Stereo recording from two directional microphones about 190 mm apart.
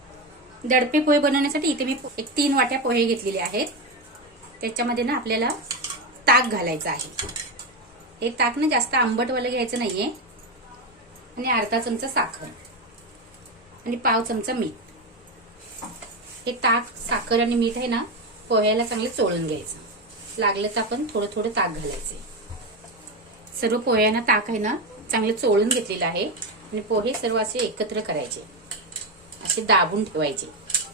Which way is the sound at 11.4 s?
55° right (ahead or behind).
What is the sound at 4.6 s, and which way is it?
Speech, 55° right (ahead or behind).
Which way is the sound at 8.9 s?
60° right (ahead or behind).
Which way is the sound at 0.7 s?
45° right (ahead or behind).